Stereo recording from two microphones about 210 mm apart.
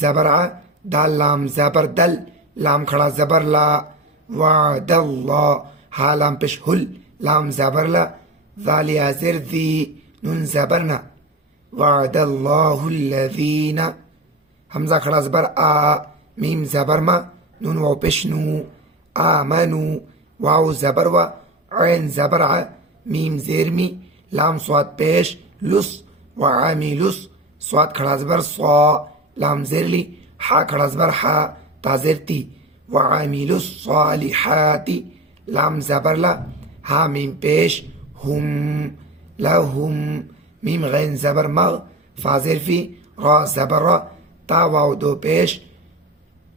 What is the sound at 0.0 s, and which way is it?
A man's voice, 30° right (ahead or behind).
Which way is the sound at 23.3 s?
30° right (ahead or behind).